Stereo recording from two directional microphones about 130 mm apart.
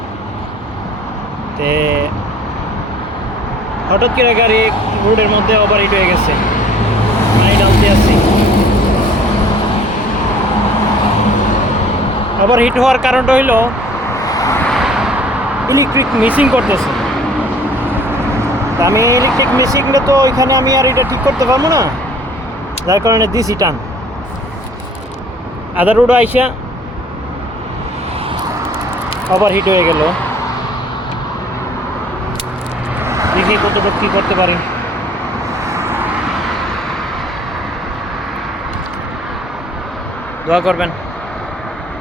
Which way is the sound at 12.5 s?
5° right (ahead or behind).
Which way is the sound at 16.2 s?
10° right (ahead or behind).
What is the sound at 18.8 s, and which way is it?
Speech, 25° right (ahead or behind).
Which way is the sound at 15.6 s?
25° right (ahead or behind).